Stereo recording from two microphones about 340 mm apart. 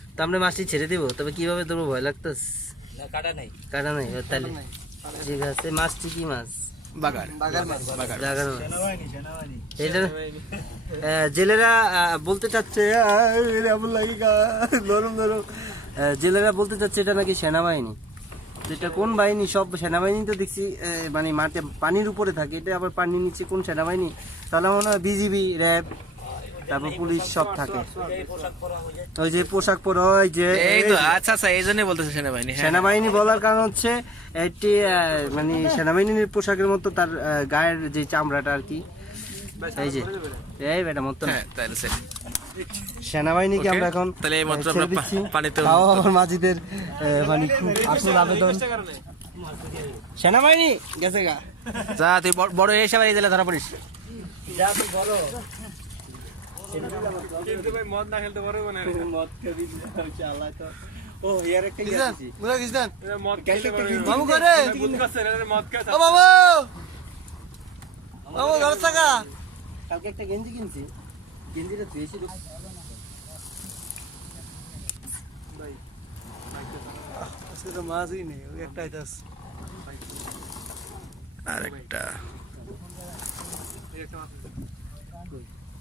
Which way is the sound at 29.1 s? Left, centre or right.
Centre.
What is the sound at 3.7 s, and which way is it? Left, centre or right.
Speech, centre.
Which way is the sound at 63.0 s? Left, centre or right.
Right.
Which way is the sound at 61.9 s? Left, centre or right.
Centre.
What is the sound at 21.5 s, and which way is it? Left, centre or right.
Speech, centre.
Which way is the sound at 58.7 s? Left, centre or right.
Right.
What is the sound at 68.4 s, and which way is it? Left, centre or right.
A man's voice, centre.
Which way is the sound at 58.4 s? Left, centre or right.
Right.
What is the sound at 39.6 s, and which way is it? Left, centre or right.
Speech, centre.